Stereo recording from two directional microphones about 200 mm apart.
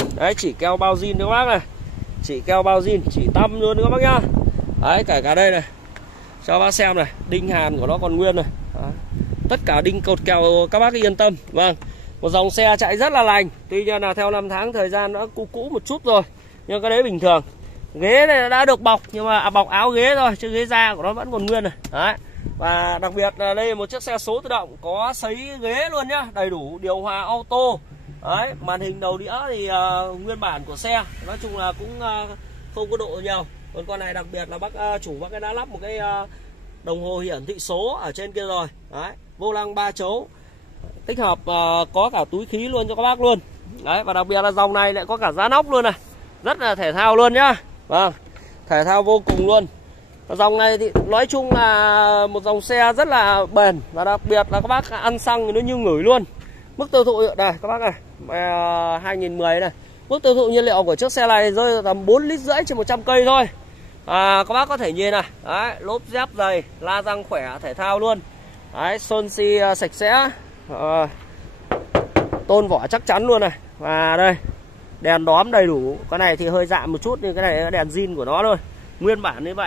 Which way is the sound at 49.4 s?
35° right (ahead or behind).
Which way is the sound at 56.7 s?
20° left (ahead or behind).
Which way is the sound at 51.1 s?
10° left (ahead or behind).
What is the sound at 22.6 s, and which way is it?
A man's voice, 20° left (ahead or behind).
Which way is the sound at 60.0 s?
25° left (ahead or behind).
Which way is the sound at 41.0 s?
20° left (ahead or behind).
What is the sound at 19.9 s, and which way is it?
Speech, 5° left (ahead or behind).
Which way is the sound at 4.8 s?
35° right (ahead or behind).